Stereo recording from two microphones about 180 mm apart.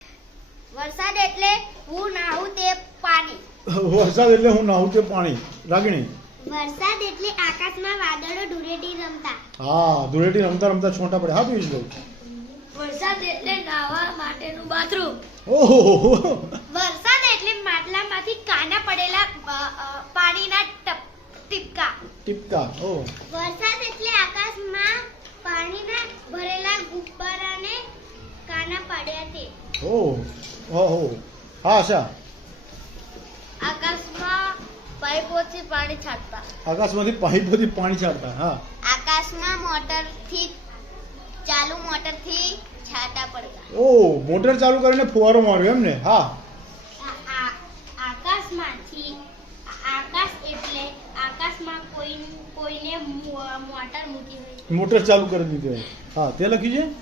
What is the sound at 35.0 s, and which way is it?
A woman's voice, 5° right (ahead or behind).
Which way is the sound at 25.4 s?
10° right (ahead or behind).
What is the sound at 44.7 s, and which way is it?
A man's voice, 35° right (ahead or behind).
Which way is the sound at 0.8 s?
10° right (ahead or behind).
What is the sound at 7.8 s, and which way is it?
A child's voice, 10° right (ahead or behind).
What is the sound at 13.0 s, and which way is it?
A child's voice, 10° right (ahead or behind).